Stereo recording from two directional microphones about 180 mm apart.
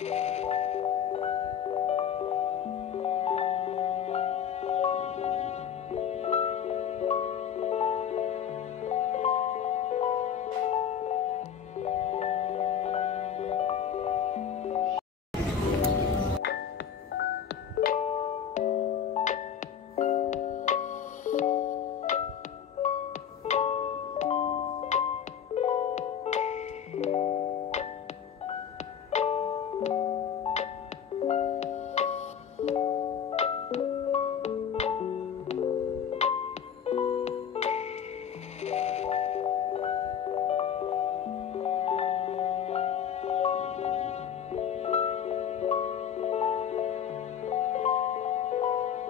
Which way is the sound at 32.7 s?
35° left (ahead or behind).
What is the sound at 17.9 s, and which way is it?
Music, 35° left (ahead or behind).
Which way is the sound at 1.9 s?
35° left (ahead or behind).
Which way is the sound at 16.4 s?
65° left (ahead or behind).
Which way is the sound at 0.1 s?
35° left (ahead or behind).